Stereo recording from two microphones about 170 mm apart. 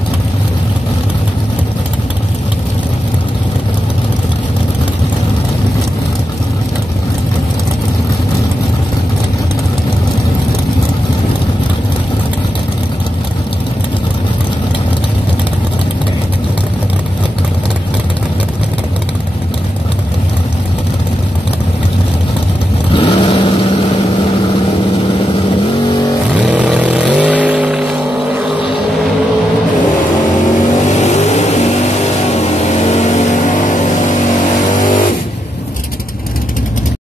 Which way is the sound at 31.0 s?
40° left (ahead or behind).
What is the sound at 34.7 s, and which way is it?
Vehicle, 50° left (ahead or behind).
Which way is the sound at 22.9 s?
30° left (ahead or behind).